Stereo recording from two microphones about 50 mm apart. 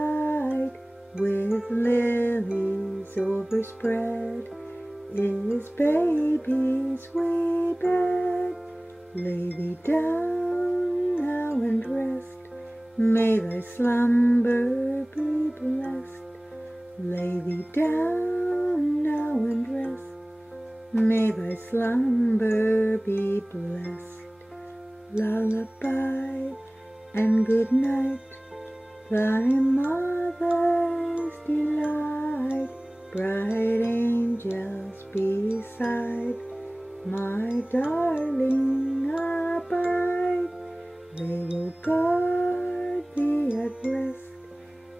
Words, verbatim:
night with lilies overspread is baby's wee bed. Lay thee down now and rest, may thy slumber be blessed. Lay thee down now and rest, may thy slumber be blessed. Lullaby and good night, thy mother's delight. Bright angels beside my darling abide. They will guard thee at rest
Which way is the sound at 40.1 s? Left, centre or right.
Centre.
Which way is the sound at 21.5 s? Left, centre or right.
Left.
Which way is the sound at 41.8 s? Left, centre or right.
Left.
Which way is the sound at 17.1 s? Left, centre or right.
Left.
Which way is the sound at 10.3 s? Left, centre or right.
Centre.